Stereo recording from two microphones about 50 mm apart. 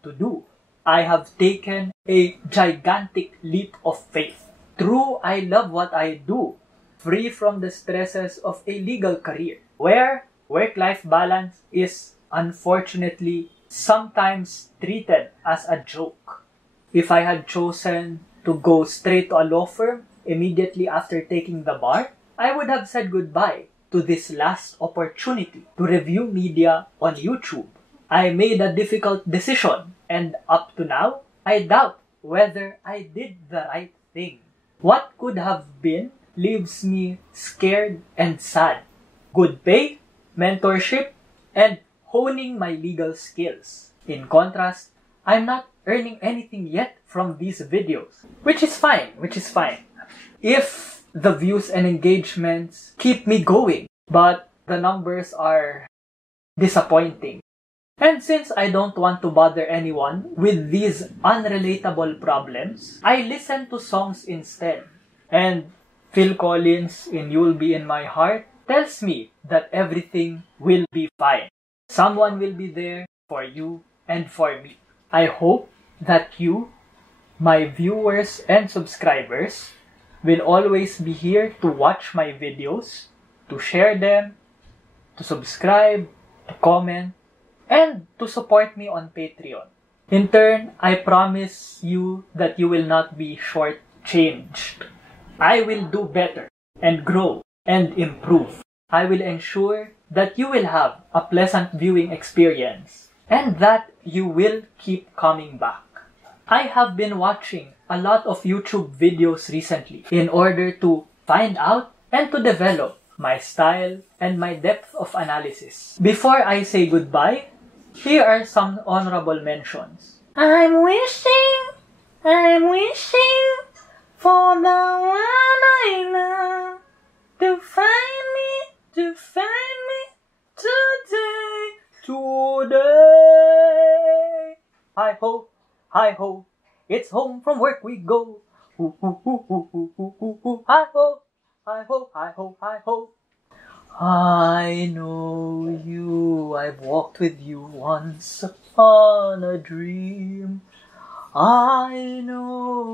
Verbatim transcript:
to do. I have taken a gigantic leap of faith. True, I love what I do. Free from the stresses of a legal career, where work-life balance is unfortunately sometimes treated as a joke. If I had chosen to go straight to a law firm immediately after taking the bar, I would have said goodbye to this last opportunity to review media on YouTube. I made a difficult decision, and up to now, I doubt whether I did the right thing. What could have been leaves me scared and sad. Good pay, mentorship, and honing my legal skills. In contrast, I'm not earning anything yet from these videos, which is fine, which is fine. If the views and engagements keep me going, but the numbers are disappointing. And since I don't want to bother anyone with these unrelatable problems, I listen to songs instead. And Phil Collins in You'll Be in My Heart tells me that everything will be fine. Someone will be there for you and for me. I hope that you, my viewers and subscribers, will always be here to watch my videos, to share them, to subscribe, to comment, and to support me on Patreon. In turn, I promise you that you will not be shortchanged. I will do better and grow and improve. I will ensure that you will have a pleasant viewing experience and that you will keep coming back. I have been watching a lot of YouTube videos recently in order to find out and to develop my style and my depth of analysis. Before I say goodbye, here are some honorable mentions. I'm wishing, I'm wishing for the one I love to find me, to find me today, today. Hi ho, hi ho, it's home from work we go. Ooh, ooh, ooh, ooh, ooh, ooh, ooh, ooh. Hi ho, hi ho, hi ho, hi ho. I know you, I've walked with you once upon a dream. I know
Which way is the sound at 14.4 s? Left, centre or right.
Left.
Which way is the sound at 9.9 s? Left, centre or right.
Centre.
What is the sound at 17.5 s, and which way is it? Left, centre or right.
Speech, left.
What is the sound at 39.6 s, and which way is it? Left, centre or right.
Speech, left.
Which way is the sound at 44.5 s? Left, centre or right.
Left.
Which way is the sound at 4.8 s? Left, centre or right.
Left.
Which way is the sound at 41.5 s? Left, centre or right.
Left.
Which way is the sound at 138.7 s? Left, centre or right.
Left.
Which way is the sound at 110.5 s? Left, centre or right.
Left.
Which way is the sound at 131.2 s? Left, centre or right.
Left.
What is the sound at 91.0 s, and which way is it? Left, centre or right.
Speech, left.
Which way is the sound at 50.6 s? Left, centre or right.
Centre.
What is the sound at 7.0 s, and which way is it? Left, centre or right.
Speech, left.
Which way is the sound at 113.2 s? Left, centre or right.
Left.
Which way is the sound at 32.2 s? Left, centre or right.
Left.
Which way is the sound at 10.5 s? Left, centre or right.
Left.